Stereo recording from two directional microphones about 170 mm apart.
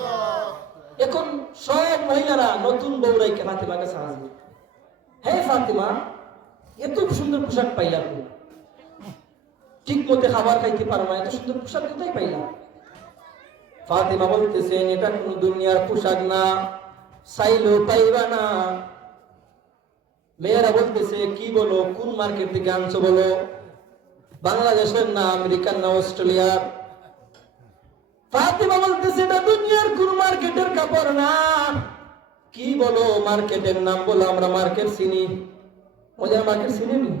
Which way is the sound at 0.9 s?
25° right (ahead or behind).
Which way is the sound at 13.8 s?
25° right (ahead or behind).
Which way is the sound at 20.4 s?
25° right (ahead or behind).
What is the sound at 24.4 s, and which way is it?
A man's voice, 20° right (ahead or behind).